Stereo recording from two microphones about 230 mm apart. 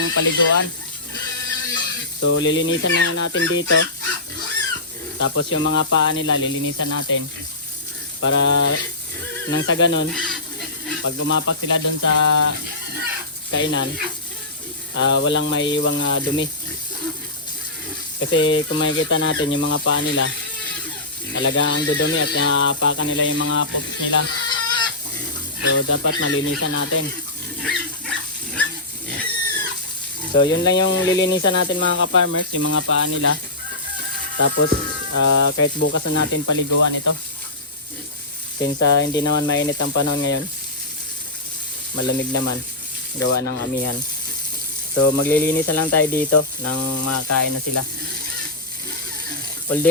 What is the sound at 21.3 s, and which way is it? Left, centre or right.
Speech, left.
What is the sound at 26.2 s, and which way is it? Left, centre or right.
Speech, left.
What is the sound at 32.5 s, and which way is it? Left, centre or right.
Speech, left.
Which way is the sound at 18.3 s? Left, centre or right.
Left.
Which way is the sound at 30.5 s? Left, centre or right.
Left.